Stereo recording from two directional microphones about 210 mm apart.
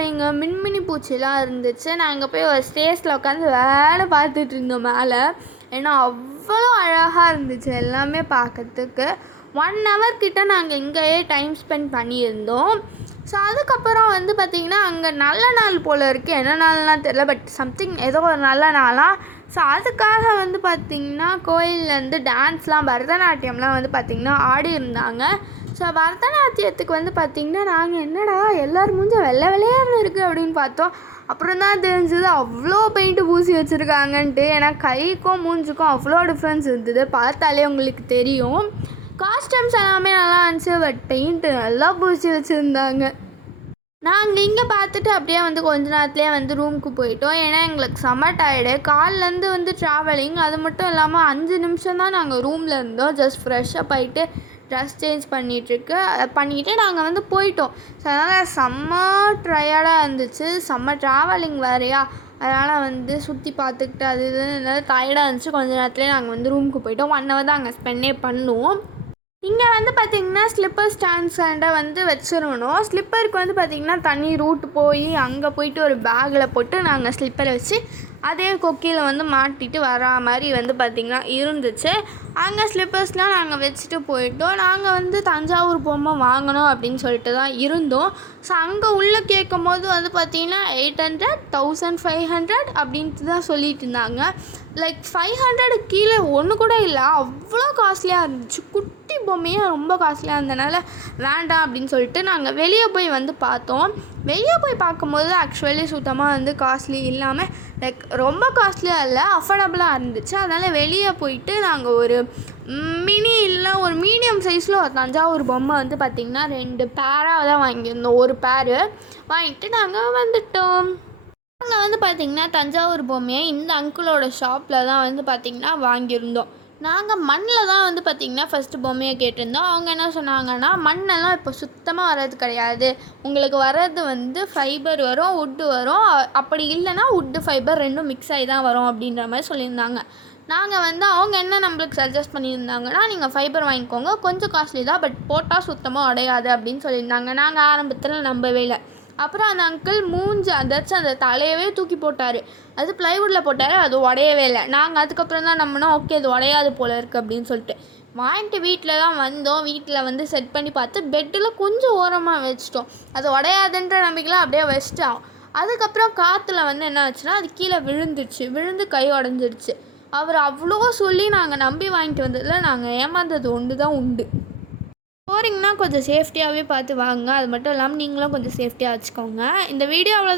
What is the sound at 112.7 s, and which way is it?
A woman's voice, centre (ahead or behind).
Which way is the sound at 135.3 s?
25° right (ahead or behind).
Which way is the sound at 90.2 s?
20° right (ahead or behind).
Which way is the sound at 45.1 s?
20° right (ahead or behind).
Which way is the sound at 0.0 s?
15° right (ahead or behind).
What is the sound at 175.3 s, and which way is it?
Speech, 30° right (ahead or behind).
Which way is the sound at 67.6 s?
25° right (ahead or behind).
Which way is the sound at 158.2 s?
20° right (ahead or behind).